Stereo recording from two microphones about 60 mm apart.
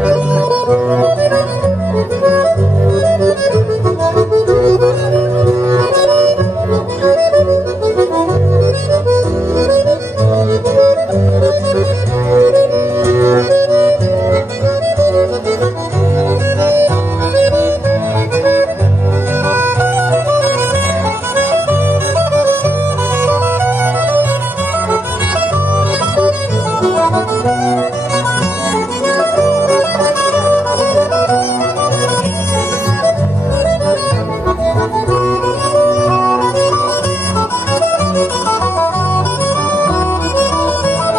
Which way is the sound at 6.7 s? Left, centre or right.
Right.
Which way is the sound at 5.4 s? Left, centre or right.
Right.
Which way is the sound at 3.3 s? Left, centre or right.
Right.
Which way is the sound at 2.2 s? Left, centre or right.
Right.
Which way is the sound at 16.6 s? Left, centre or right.
Right.